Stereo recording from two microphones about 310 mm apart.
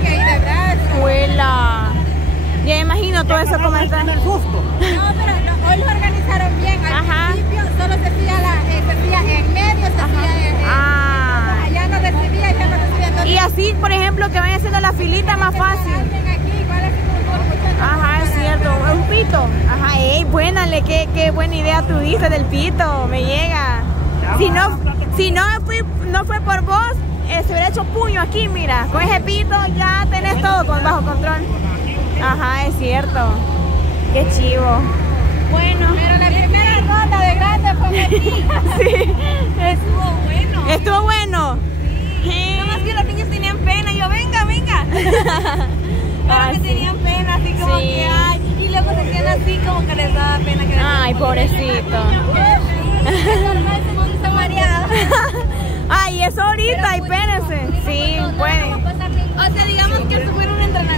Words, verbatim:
¿Qué hay detrás? Huela. Ya imagino todo eso como está. No, pero no, hoy lo organizaron bien. Al Ajá. principio solo se hacía, la, eh, se hacía en medio, se hacía en, ah. allá no recibía, allá no recibía. Entonces, y así, por ejemplo, que vayan haciendo la filita más fácil. Aquí, igual así como Ajá, es cierto. Un pito. Ajá, ey, buénale, qué, qué buena idea tuviste del pito. Me llega. Si no, si no, fui, no fue por vos, eh, se hubiera hecho puño aquí, mira. Con ese pito ya tenés todo con, bajo control. Ajá, es cierto. Qué chivo. Bueno. Pero la primera ronda de grande fue aquí. Sí. Estuvo bueno. Estuvo bueno. Sí. sí. Nomás que los niños tenían pena. Yo, venga, venga. Pero ah, que sí. tenían pena, así como sí. que ay. Y luego se quedan así como que les daba pena que Ay, pobrecito. Ay, eso ahorita, y espérense. Sí, pueden. O sea, digamos que esto fue un entrenamiento.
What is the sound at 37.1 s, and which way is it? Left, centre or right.
Speech, centre.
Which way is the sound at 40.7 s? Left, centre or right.
Centre.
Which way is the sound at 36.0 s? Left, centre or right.
Right.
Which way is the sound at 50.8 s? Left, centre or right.
Centre.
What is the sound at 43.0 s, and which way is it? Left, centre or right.
Vehicle, centre.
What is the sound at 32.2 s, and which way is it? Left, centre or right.
Speech, centre.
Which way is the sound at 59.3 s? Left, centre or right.
Left.